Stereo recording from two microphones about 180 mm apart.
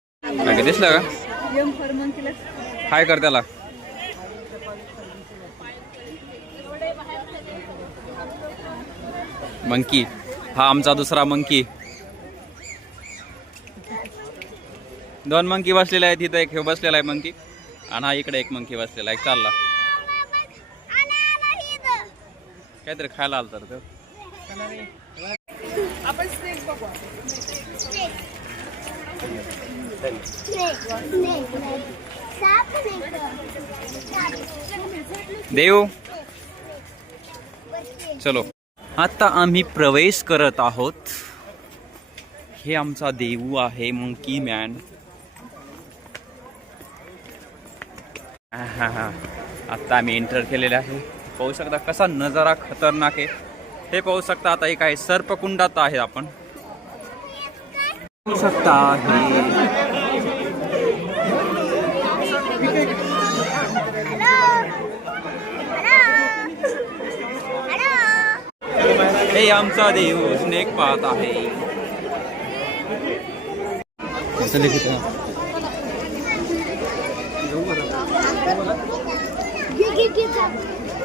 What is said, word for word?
काय दिसलं का? हाय कर त्याला. मंकी हा आमचा दुसरा मंकी. दोन मंकी बसलेले आहेत तिथं. एक हे बसलेला आहे मंकी आणि हा इकडे एक मंकी बसलेला आहे. चालला काहीतरी खायला आलं तर आपण स्नेक बघू. देव चलो. आता आम्ही प्रवेश करत आहोत. हे आमचा देऊ आहे मंकी मॅन. हा हा आता आम्ही एंटर केलेले आहे. पाहू शकता कसा नजारा खतरनाक आहे. हे पाहू शकता. आता एक आहे सर्पकुंडात आहे आपण पाहू शकता. हे आमचा देव स्नेक पाहत आहे.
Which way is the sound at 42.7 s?
5° left (ahead or behind).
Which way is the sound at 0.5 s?
Centre (ahead or behind).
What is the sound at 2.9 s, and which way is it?
A man's voice, 10° right (ahead or behind).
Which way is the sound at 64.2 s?
15° left (ahead or behind).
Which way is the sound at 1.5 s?
50° left (ahead or behind).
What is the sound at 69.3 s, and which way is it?
A man's voice, centre (ahead or behind).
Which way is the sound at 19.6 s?
60° left (ahead or behind).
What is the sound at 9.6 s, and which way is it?
Speech, 5° left (ahead or behind).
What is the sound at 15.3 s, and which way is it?
Speech, 5° left (ahead or behind).